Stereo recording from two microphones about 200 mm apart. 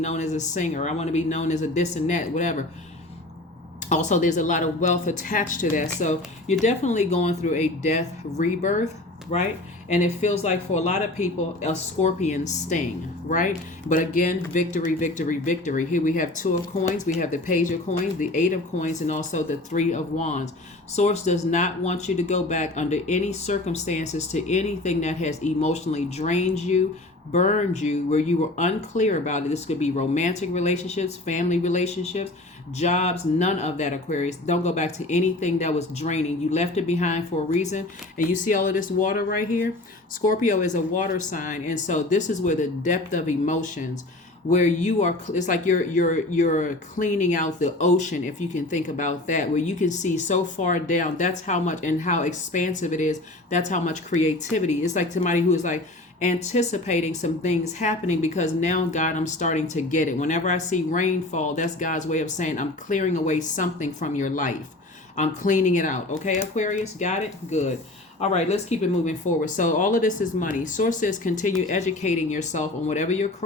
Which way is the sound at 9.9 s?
35° left (ahead or behind).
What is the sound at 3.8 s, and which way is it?
Speech, 35° left (ahead or behind).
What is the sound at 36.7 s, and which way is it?
Speech, 35° left (ahead or behind).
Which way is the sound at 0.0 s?
35° left (ahead or behind).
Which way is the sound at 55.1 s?
40° left (ahead or behind).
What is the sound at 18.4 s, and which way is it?
Speech, 40° left (ahead or behind).